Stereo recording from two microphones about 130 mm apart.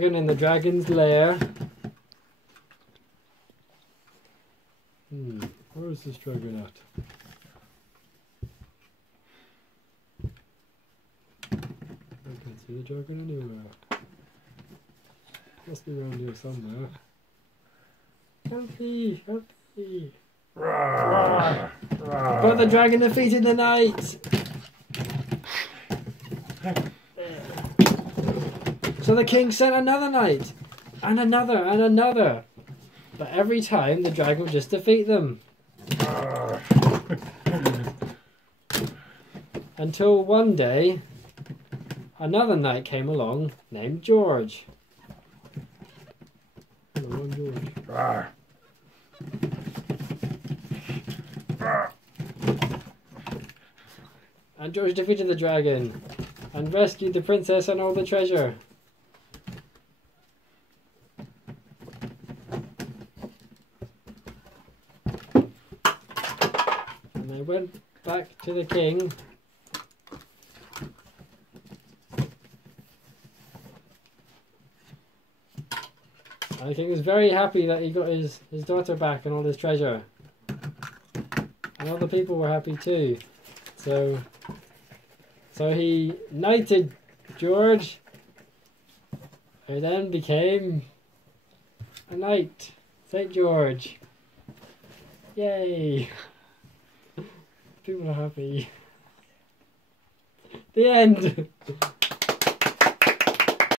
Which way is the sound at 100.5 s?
55° left (ahead or behind).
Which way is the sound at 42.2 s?
55° left (ahead or behind).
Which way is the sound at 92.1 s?
50° left (ahead or behind).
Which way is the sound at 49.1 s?
5° right (ahead or behind).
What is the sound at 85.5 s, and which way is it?
Speech, 55° left (ahead or behind).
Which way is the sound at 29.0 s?
50° left (ahead or behind).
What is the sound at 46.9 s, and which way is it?
Pigeon, centre (ahead or behind).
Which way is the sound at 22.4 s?
55° left (ahead or behind).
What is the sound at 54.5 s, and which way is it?
Speech, 50° left (ahead or behind).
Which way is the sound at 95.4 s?
65° left (ahead or behind).